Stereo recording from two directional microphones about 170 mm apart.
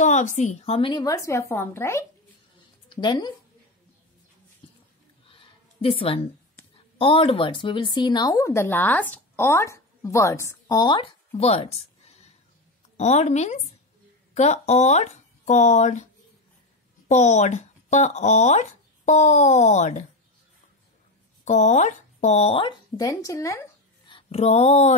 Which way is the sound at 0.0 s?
45° left (ahead or behind).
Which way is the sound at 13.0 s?
40° left (ahead or behind).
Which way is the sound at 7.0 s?
35° left (ahead or behind).